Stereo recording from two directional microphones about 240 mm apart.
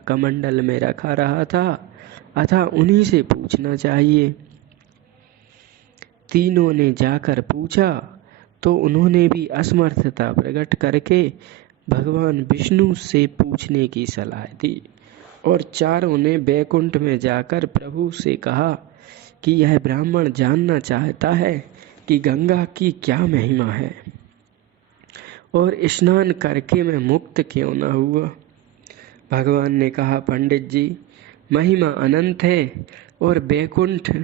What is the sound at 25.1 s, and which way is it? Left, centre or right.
A man's voice, right.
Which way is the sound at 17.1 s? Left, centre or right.
Right.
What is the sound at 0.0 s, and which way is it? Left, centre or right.
A man's voice, right.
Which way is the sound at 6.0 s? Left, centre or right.
Right.